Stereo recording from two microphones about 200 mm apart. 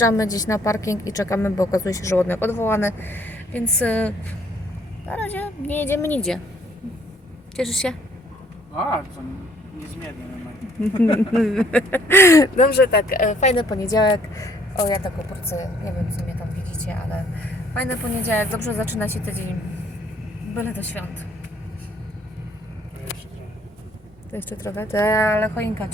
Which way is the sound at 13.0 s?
45° left (ahead or behind).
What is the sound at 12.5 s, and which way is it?
Speech, 50° left (ahead or behind).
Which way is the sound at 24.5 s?
15° left (ahead or behind).